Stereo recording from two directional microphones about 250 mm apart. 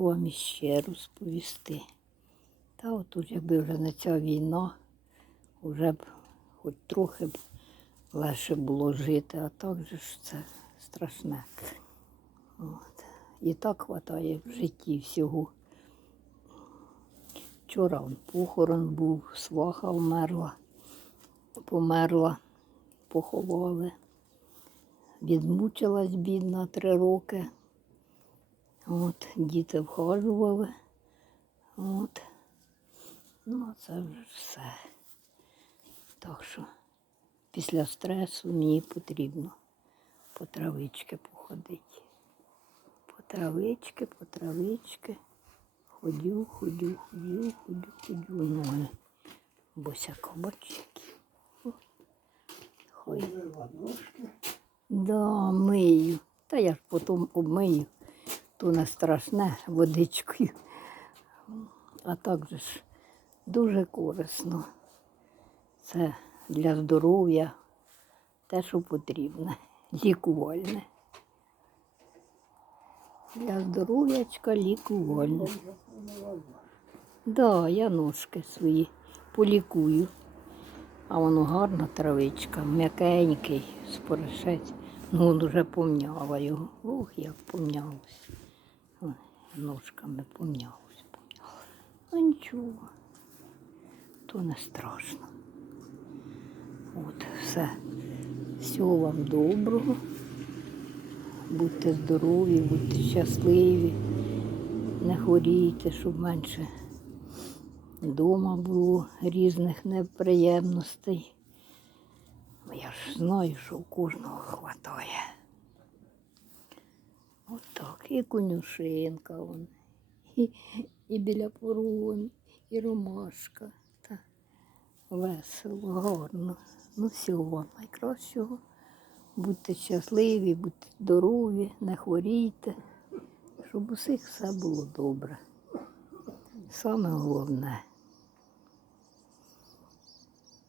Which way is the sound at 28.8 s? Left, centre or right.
Centre.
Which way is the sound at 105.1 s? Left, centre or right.
Centre.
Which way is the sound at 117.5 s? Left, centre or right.
Centre.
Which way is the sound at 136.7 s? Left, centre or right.
Centre.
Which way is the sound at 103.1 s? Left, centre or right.
Centre.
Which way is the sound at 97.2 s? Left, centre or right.
Centre.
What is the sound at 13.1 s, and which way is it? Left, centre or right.
Whispering, centre.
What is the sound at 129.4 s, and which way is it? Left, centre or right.
Speech, centre.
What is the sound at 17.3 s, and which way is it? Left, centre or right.
Speech, centre.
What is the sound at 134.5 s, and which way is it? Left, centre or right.
Speech, centre.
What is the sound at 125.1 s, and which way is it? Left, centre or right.
Speech, centre.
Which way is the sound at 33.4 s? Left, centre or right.
Centre.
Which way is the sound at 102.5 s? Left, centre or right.
Centre.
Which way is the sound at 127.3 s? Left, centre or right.
Centre.